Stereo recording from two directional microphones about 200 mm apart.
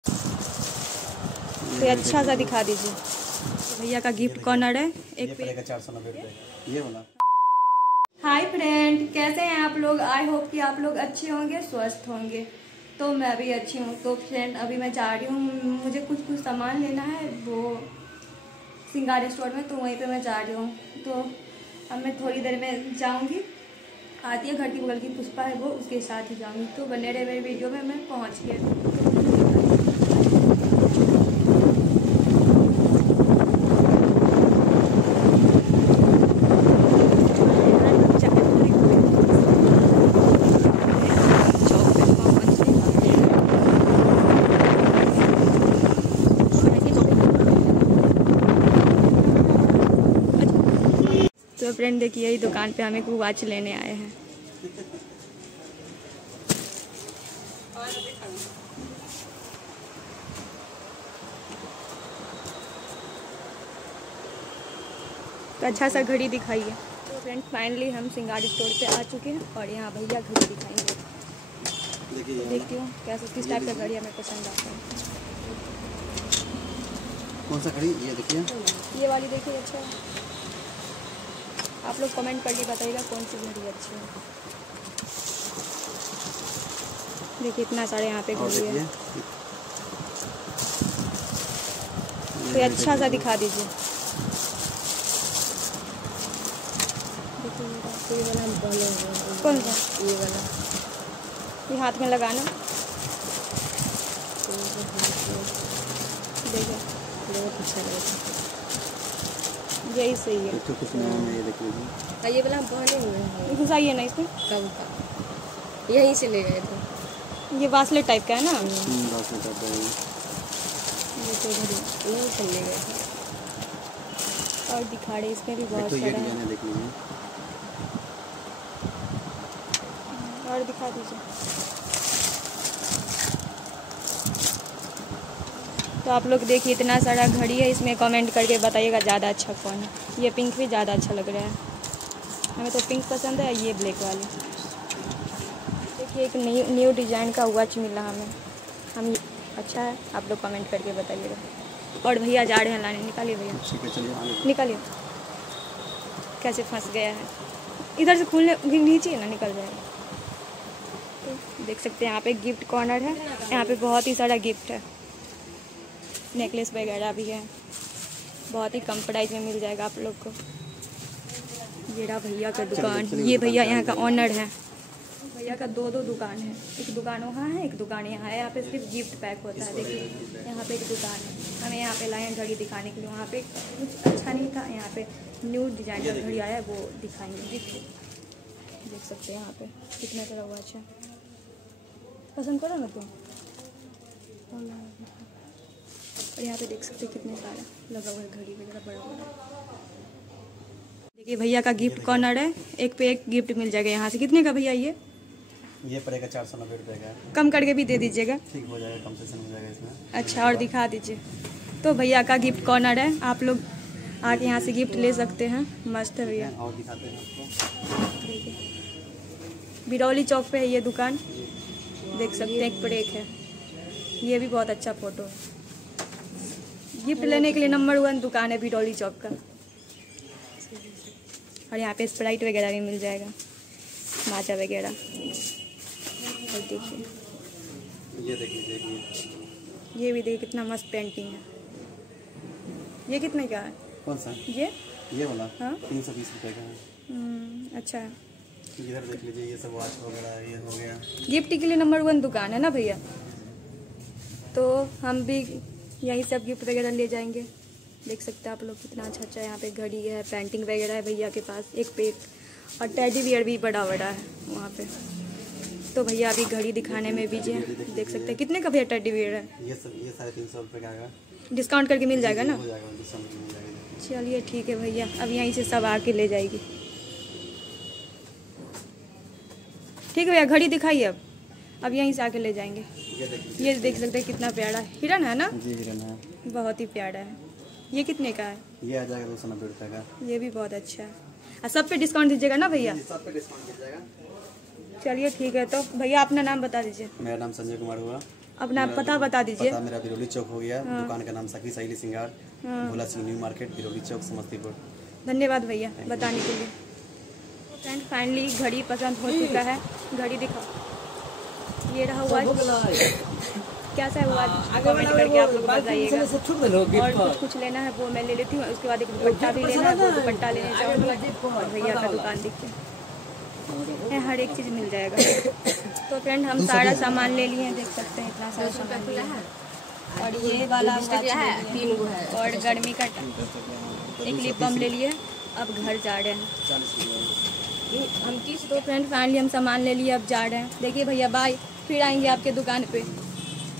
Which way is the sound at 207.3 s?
Centre (ahead or behind).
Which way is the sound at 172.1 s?
5° right (ahead or behind).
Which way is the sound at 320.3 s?
5° right (ahead or behind).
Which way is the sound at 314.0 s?
Centre (ahead or behind).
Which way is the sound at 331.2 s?
Centre (ahead or behind).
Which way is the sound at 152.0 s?
Centre (ahead or behind).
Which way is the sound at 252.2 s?
5° left (ahead or behind).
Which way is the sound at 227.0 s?
Centre (ahead or behind).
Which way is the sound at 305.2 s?
Centre (ahead or behind).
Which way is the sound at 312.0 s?
5° right (ahead or behind).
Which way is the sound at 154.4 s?
5° left (ahead or behind).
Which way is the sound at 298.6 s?
5° right (ahead or behind).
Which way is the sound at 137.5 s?
Centre (ahead or behind).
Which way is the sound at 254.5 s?
5° left (ahead or behind).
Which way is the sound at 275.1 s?
Centre (ahead or behind).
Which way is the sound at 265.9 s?
Centre (ahead or behind).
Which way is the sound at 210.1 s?
Centre (ahead or behind).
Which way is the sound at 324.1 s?
5° right (ahead or behind).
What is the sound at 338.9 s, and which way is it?
A woman's voice, 5° right (ahead or behind).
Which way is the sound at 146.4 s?
5° right (ahead or behind).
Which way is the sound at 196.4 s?
10° right (ahead or behind).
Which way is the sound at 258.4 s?
5° left (ahead or behind).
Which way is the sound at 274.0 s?
Centre (ahead or behind).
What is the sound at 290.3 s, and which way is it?
Speech, centre (ahead or behind).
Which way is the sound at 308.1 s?
10° right (ahead or behind).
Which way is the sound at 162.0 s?
Centre (ahead or behind).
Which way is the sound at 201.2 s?
Centre (ahead or behind).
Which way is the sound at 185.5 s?
10° right (ahead or behind).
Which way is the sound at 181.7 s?
5° right (ahead or behind).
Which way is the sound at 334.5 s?
Centre (ahead or behind).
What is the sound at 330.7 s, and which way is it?
Speech, 20° left (ahead or behind).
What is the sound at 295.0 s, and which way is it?
Speech, centre (ahead or behind).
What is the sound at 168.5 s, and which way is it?
Speech, 5° right (ahead or behind).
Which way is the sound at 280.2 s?
Centre (ahead or behind).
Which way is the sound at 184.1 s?
10° right (ahead or behind).